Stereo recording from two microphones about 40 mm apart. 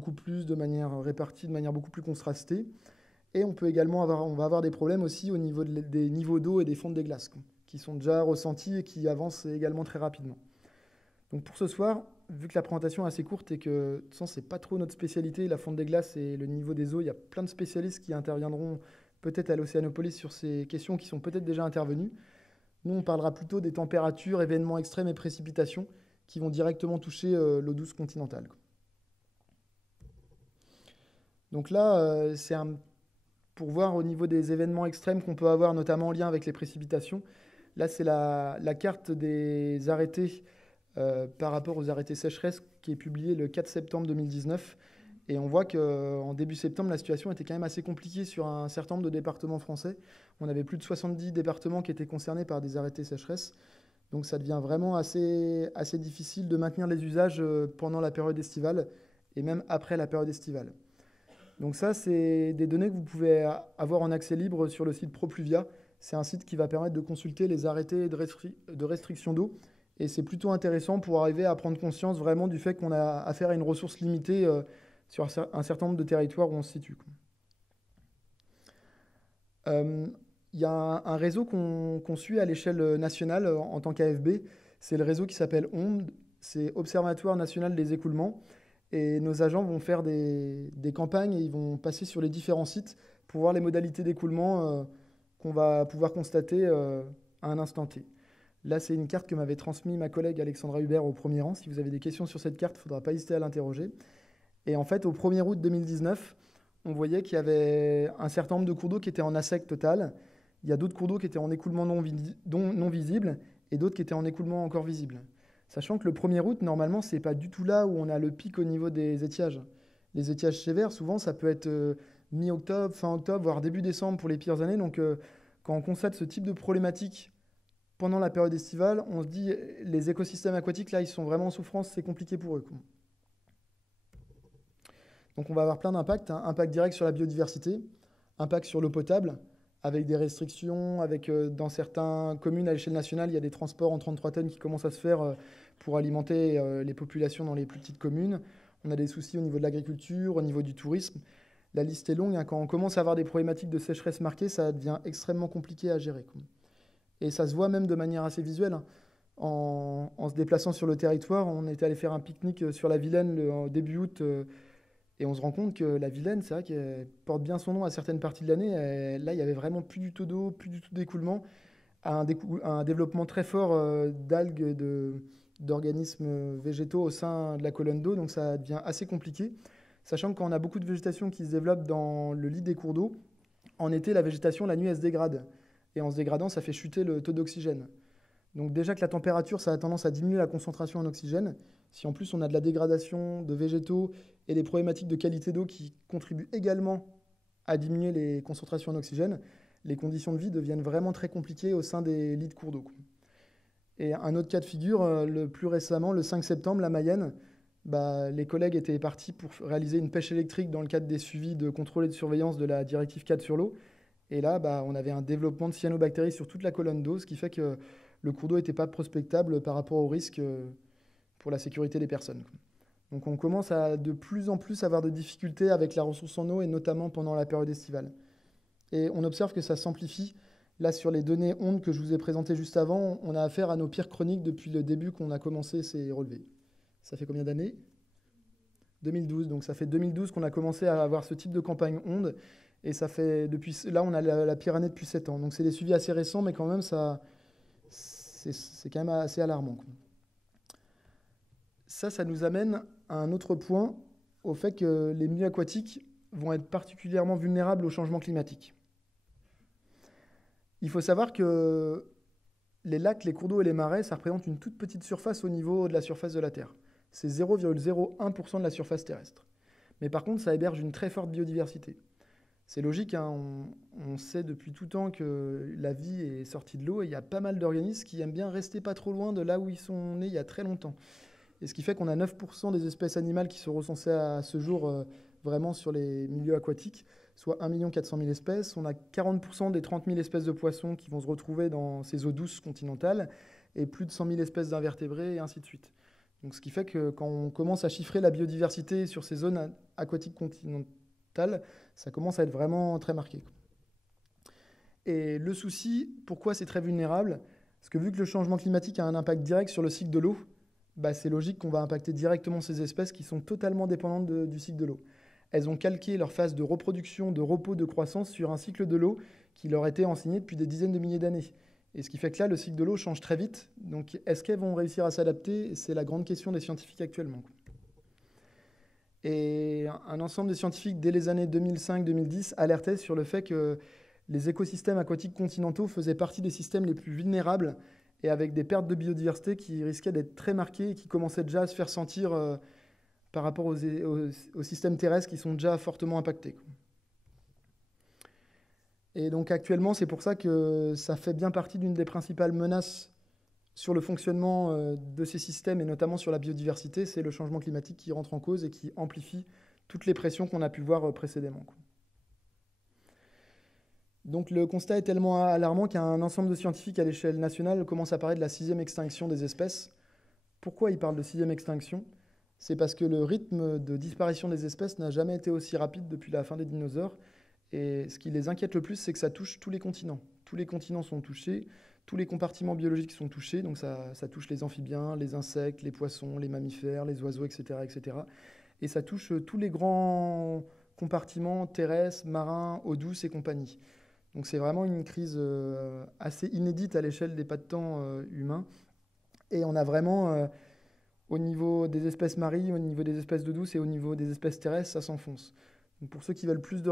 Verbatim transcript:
beaucoup plus de manière répartie, de manière beaucoup plus contrastée. Et on peut également avoir, on va avoir des problèmes aussi au niveau de, des niveaux d'eau et des fontes des glaces, qui sont déjà ressentis et qui avancent également très rapidement. Donc pour ce soir, vu que la présentation est assez courte et que de toute façon, ce n'est pas trop notre spécialité, la fonte des glaces et le niveau des eaux, il y a plein de spécialistes qui interviendront peut-être à l'Océanopolis sur ces questions qui sont peut-être déjà intervenues. Nous, on parlera plutôt des températures, événements extrêmes et précipitations qui vont directement toucher euh, l'eau douce continentale. Donc là, euh, c'est un, pour voir au niveau des événements extrêmes qu'on peut avoir, notamment en lien avec les précipitations. Là, c'est la, la carte des arrêtés euh, par rapport aux arrêtés sécheresse qui est publiée le quatre septembre deux mille dix-neuf. Et on voit qu'en début septembre, la situation était quand même assez compliquée sur un certain nombre de départements français. On avait plus de soixante-dix départements qui étaient concernés par des arrêtés sécheresse. Donc ça devient vraiment assez, assez difficile de maintenir les usages pendant la période estivale et même après la période estivale. Donc ça, c'est des données que vous pouvez avoir en accès libre sur le site ProPluvia. C'est un site qui va permettre de consulter les arrêtés de, restri- de restriction d'eau. Et c'est plutôt intéressant pour arriver à prendre conscience vraiment du fait qu'on a affaire à une ressource limitée euh, sur un certain nombre de territoires où on se situe. Euh, il y a un, un réseau qu'on, qu'on suit à l'échelle nationale en, en tant qu'A F B. C'est le réseau qui s'appelle O N D, c'est Observatoire National des Écoulements. Et nos agents vont faire des, des campagnes et ils vont passer sur les différents sites pour voir les modalités d'écoulement euh, qu'on va pouvoir constater euh, à un instant T. Là, c'est une carte que m'avait transmise ma collègue Alexandra Hubert au premier rang. Si vous avez des questions sur cette carte, il ne faudra pas hésiter à l'interroger. Et en fait, au premier août deux mille dix-neuf, on voyait qu'il y avait un certain nombre de cours d'eau qui étaient en A sec total. Il y a d'autres cours d'eau qui étaient en écoulement non, vi- non visible et d'autres qui étaient en écoulement encore visible. Sachant que le premier août, normalement, ce n'est pas du tout là où on a le pic au niveau des étiages. Les étiages sévères, souvent, ça peut être euh, mi-octobre, fin octobre, voire début décembre pour les pires années. Donc, euh, quand on constate ce type de problématique pendant la période estivale, on se dit les écosystèmes aquatiques, là, ils sont vraiment en souffrance, c'est compliqué pour eux. Donc, on va avoir plein d'impacts. Hein. Impact direct sur la biodiversité, impact sur l'eau potable, avec des restrictions, avec euh, dans certaines communes à l'échelle nationale, il y a des transports en trente-trois tonnes qui commencent à se faire euh, pour alimenter euh, les populations dans les plus petites communes. On a des soucis au niveau de l'agriculture, au niveau du tourisme. La liste est longue. Hein. Quand on commence à avoir des problématiques de sécheresse marquées, ça devient extrêmement compliqué à gérer. Quoi. Et ça se voit même de manière assez visuelle. Hein. En, en se déplaçant sur le territoire, on était allé faire un pique-nique sur la Vilaine le, en début août, euh, et on se rend compte que la Vilaine, c'est vrai qu'elle porte bien son nom à certaines parties de l'année. Et là, il n'y avait vraiment plus du tout d'eau, plus du tout d'écoulement, un, décou- un développement très fort euh, d'algues, de, d'organismes végétaux au sein de la colonne d'eau. Donc ça devient assez compliqué, sachant que quand on a beaucoup de végétation qui se développe dans le lit des cours d'eau, en été, la végétation, la nuit, elle se dégrade. Et en se dégradant, ça fait chuter le taux d'oxygène. Donc déjà que la température, ça a tendance à diminuer la concentration en oxygène. Si en plus on a de la dégradation de végétaux et des problématiques de qualité d'eau qui contribuent également à diminuer les concentrations en oxygène, les conditions de vie deviennent vraiment très compliquées au sein des lits de cours d'eau. Et un autre cas de figure, euh, le plus récemment, le cinq septembre, la Mayenne, bah, les collègues étaient partis pour réaliser une pêche électrique dans le cadre des suivis de contrôle et de surveillance de la directive quatre sur l'eau. Et là, bah, on avait un développement de cyanobactéries sur toute la colonne d'eau, ce qui fait que le cours d'eau n'était pas prospectable par rapport au risque pour la sécurité des personnes. Donc on commence à de plus en plus avoir de difficultés avec la ressource en eau, et notamment pendant la période estivale. Et on observe que ça s'amplifie. Là, sur les données ondes que je vous ai présentées juste avant, on a affaire à nos pires chroniques depuis le début qu'on a commencé ces relevés. Ça fait combien d'années ? deux mille douze. Donc ça fait deux mille douze qu'on a commencé à avoir ce type de campagne ondes. Et ça fait depuis là, on a la, la pire année depuis sept ans. Donc c'est des suivis assez récents, mais quand même, ça, c'est, c'est quand même assez alarmant. Ça, ça nous amène à un autre point, au fait que les milieux aquatiques vont être particulièrement vulnérables au changement climatique. Il faut savoir que les lacs, les cours d'eau et les marais, ça représente une toute petite surface au niveau de la surface de la Terre. C'est zéro virgule zéro un pour cent de la surface terrestre. Mais par contre, ça héberge une très forte biodiversité. C'est logique, hein, on, on sait depuis tout temps que la vie est sortie de l'eau, et il y a pas mal d'organismes qui aiment bien rester pas trop loin de là où ils sont nés il y a très longtemps. Et ce qui fait qu'on a neuf pour cent des espèces animales qui sont recensées à ce jour euh, vraiment sur les milieux aquatiques, soit un million quatre cent mille espèces. On a quarante pour cent des trente mille espèces de poissons qui vont se retrouver dans ces eaux douces continentales, et plus de cent mille espèces d'invertébrés, et ainsi de suite. Donc, ce qui fait que quand on commence à chiffrer la biodiversité sur ces zones aquatiques continentales, ça commence à être vraiment très marqué. Et le souci, pourquoi c'est très vulnérable ? Parce que vu que le changement climatique a un impact direct sur le cycle de l'eau, bah c'est logique qu'on va impacter directement ces espèces qui sont totalement dépendantes de, du cycle de l'eau. Elles ont calqué leur phase de reproduction, de repos, de croissance sur un cycle de l'eau qui leur était enseigné depuis des dizaines de milliers d'années. Et ce qui fait que là, le cycle de l'eau change très vite. Donc, est-ce qu'elles vont réussir à s'adapter ? C'est la grande question des scientifiques actuellement. Et un ensemble de scientifiques, dès les années deux mille cinq deux mille dix, alertaient sur le fait que les écosystèmes aquatiques continentaux faisaient partie des systèmes les plus vulnérables, et avec des pertes de biodiversité qui risquaient d'être très marquées et qui commençaient déjà à se faire sentir euh, par rapport aux, aux, aux systèmes terrestres qui sont déjà fortement impactés. Et donc actuellement, c'est pour ça que ça fait bien partie d'une des principales menaces sur le fonctionnement euh, de ces systèmes, et notamment sur la biodiversité, c'est le changement climatique qui rentre en cause et qui amplifie toutes les pressions qu'on a pu voir euh, précédemment. Donc le constat est tellement alarmant qu'un ensemble de scientifiques à l'échelle nationale commence à parler de la sixième extinction des espèces. Pourquoi ils parlent de sixième extinction ? C'est parce que le rythme de disparition des espèces n'a jamais été aussi rapide depuis la fin des dinosaures. Et ce qui les inquiète le plus, c'est que ça touche tous les continents. Tous les continents sont touchés, tous les compartiments biologiques sont touchés, donc ça, ça touche les amphibiens, les insectes, les poissons, les mammifères, les oiseaux, et cetera, et cetera. Et ça touche tous les grands compartiments terrestres, marins, eau douce et compagnie. Donc c'est vraiment une crise euh, assez inédite à l'échelle des pas de temps euh, humains. Et on a vraiment, euh, au niveau des espèces marines, au niveau des espèces d'eau douce et au niveau des espèces terrestres, ça s'enfonce. Donc pour ceux qui veulent plus de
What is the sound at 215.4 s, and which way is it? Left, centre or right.
A man's voice, centre.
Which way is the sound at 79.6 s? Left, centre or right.
Centre.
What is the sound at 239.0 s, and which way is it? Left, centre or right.
A man's voice, centre.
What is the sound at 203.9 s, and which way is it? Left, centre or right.
Speech, centre.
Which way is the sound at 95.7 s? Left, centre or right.
Centre.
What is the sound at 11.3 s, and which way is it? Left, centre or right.
Speech, centre.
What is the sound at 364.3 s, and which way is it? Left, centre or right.
Speech, centre.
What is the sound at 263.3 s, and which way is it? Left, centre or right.
Speech, centre.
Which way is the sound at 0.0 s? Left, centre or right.
Centre.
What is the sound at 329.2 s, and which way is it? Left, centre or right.
Speech, centre.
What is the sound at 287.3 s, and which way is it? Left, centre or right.
Speech, centre.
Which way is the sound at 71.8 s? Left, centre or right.
Centre.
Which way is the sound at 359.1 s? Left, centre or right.
Centre.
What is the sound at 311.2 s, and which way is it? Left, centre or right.
Speech, centre.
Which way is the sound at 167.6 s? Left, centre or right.
Centre.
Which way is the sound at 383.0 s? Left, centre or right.
Centre.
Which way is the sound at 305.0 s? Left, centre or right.
Centre.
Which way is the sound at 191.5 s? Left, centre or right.
Centre.